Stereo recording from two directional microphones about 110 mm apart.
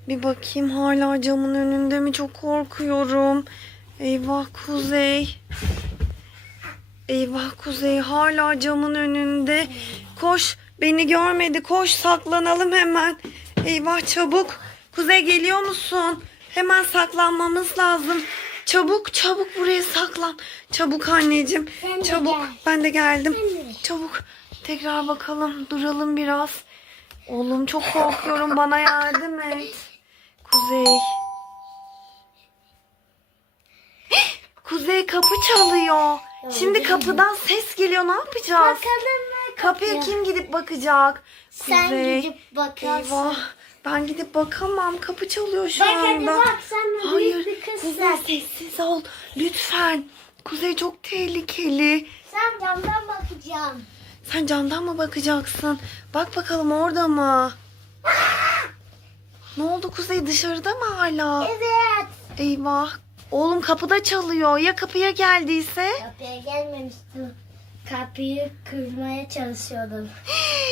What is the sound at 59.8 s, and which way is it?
Speech, 15° right (ahead or behind).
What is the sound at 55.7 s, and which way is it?
Speech, 10° right (ahead or behind).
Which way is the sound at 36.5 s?
15° right (ahead or behind).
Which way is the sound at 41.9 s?
Centre (ahead or behind).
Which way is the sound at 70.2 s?
10° right (ahead or behind).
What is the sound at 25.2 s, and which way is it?
A woman's voice, 10° right (ahead or behind).